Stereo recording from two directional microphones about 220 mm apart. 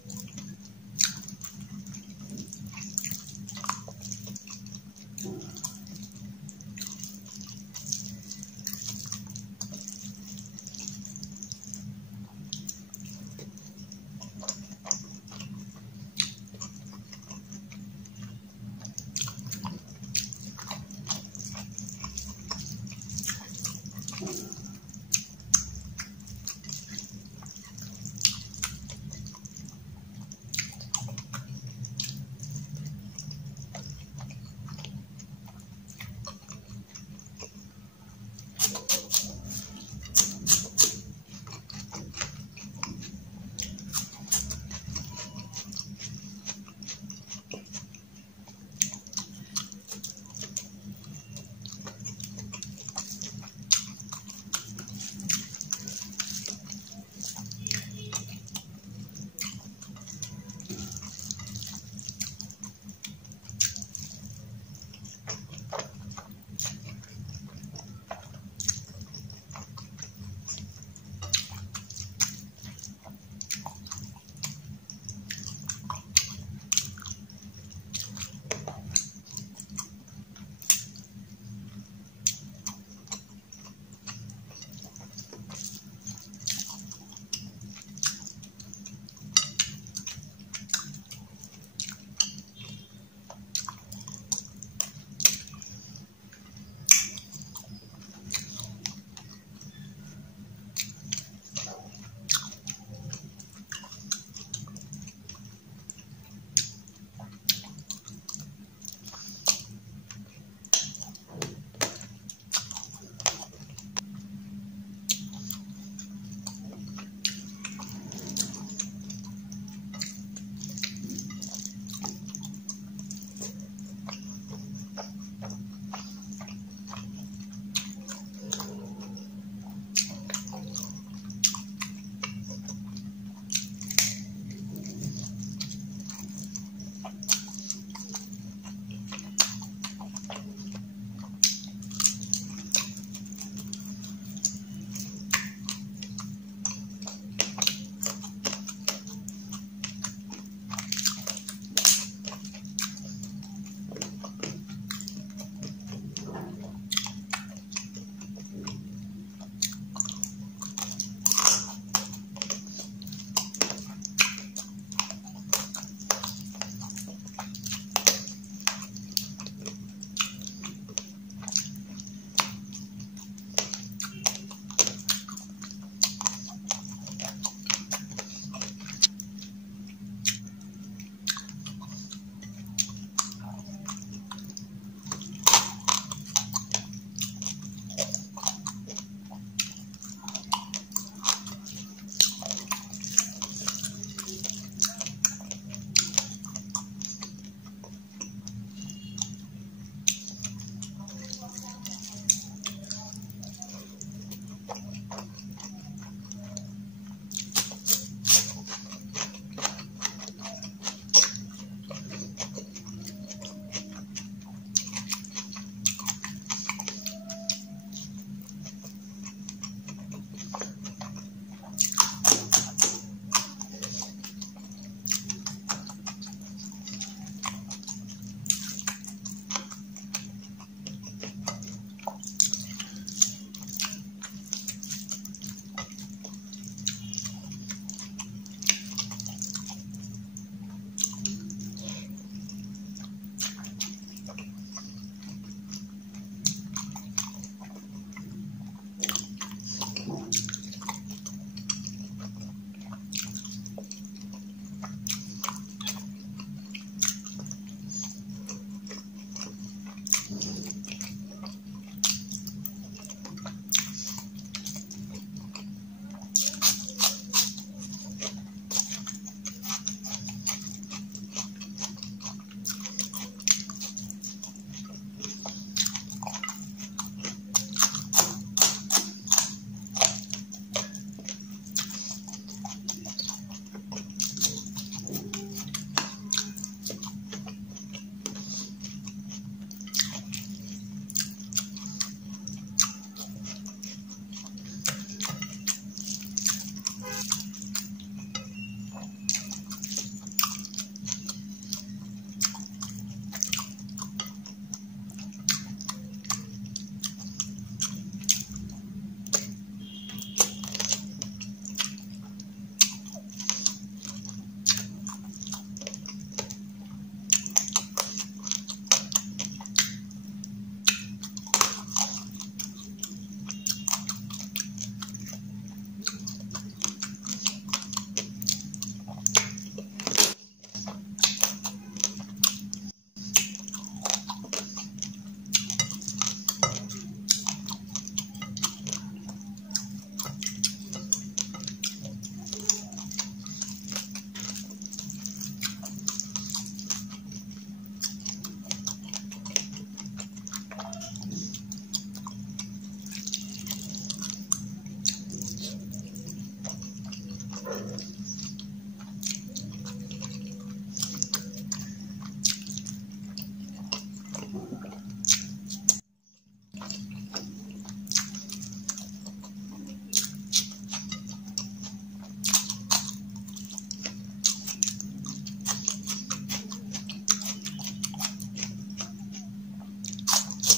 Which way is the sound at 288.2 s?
5° right (ahead or behind).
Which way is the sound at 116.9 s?
5° right (ahead or behind).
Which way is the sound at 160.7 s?
5° right (ahead or behind).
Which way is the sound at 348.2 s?
5° right (ahead or behind).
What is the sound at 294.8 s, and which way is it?
Music, 5° right (ahead or behind).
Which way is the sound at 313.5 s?
5° right (ahead or behind).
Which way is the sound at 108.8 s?
10° right (ahead or behind).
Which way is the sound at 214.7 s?
5° right (ahead or behind).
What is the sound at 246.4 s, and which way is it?
Chewing, 10° right (ahead or behind).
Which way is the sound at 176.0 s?
5° right (ahead or behind).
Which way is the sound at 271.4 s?
5° right (ahead or behind).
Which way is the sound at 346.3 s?
5° right (ahead or behind).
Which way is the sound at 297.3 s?
5° right (ahead or behind).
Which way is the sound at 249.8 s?
5° right (ahead or behind).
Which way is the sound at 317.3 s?
5° right (ahead or behind).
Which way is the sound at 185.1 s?
5° right (ahead or behind).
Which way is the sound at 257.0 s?
10° right (ahead or behind).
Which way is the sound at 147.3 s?
10° right (ahead or behind).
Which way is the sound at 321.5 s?
5° right (ahead or behind).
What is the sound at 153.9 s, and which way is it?
Biting, 10° right (ahead or behind).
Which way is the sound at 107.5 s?
5° right (ahead or behind).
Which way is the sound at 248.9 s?
5° right (ahead or behind).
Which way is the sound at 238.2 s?
5° right (ahead or behind).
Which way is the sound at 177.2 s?
5° right (ahead or behind).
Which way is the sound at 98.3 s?
5° right (ahead or behind).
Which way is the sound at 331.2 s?
5° right (ahead or behind).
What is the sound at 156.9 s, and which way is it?
Chewing, 5° right (ahead or behind).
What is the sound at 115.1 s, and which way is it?
Tick-tock, 5° right (ahead or behind).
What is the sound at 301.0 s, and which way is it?
Tick-tock, 5° right (ahead or behind).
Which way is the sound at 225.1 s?
10° right (ahead or behind).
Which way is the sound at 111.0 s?
5° right (ahead or behind).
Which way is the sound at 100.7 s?
5° right (ahead or behind).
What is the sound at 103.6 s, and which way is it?
Tick-tock, 10° right (ahead or behind).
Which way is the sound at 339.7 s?
5° right (ahead or behind).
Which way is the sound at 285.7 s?
5° right (ahead or behind).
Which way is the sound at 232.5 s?
10° right (ahead or behind).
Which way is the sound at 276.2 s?
5° right (ahead or behind).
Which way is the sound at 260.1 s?
5° right (ahead or behind).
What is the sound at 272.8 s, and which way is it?
Biting, 5° right (ahead or behind).